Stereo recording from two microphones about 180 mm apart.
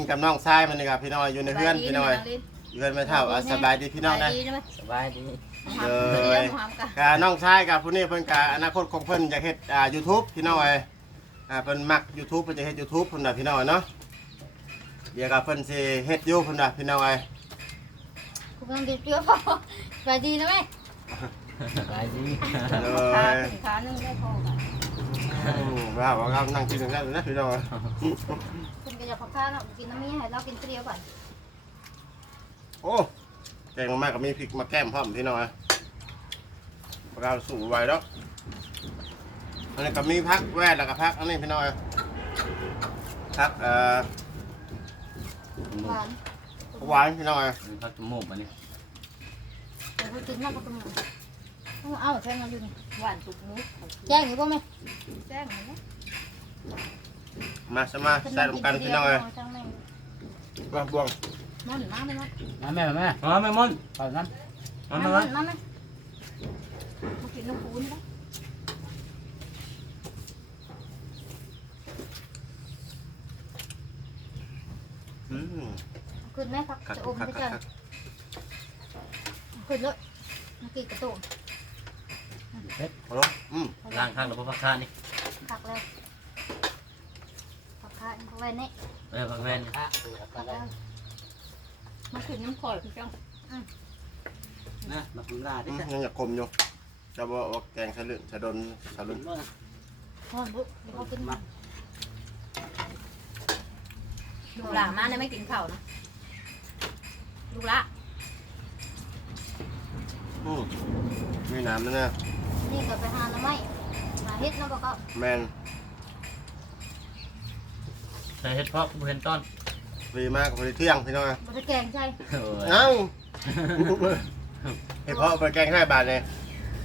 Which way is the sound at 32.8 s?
Centre (ahead or behind).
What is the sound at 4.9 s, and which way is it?
Speech, 15° left (ahead or behind).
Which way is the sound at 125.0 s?
Centre (ahead or behind).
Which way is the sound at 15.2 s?
5° right (ahead or behind).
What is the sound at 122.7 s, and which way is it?
Speech, centre (ahead or behind).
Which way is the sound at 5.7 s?
5° right (ahead or behind).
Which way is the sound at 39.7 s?
Centre (ahead or behind).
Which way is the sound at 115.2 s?
Centre (ahead or behind).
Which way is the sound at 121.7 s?
20° right (ahead or behind).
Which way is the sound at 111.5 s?
Centre (ahead or behind).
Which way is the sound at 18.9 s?
20° right (ahead or behind).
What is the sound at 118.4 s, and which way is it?
Speech, 10° right (ahead or behind).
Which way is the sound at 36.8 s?
Centre (ahead or behind).